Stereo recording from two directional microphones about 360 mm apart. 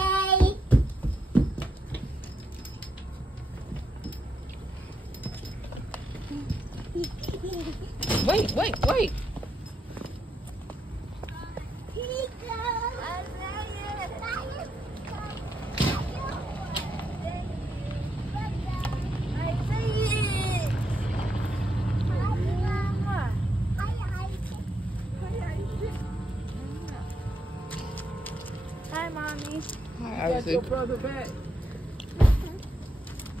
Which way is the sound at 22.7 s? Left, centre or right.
Centre.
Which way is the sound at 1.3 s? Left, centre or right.
Centre.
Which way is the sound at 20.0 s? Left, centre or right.
Centre.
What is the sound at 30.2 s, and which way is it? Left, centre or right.
Speech, centre.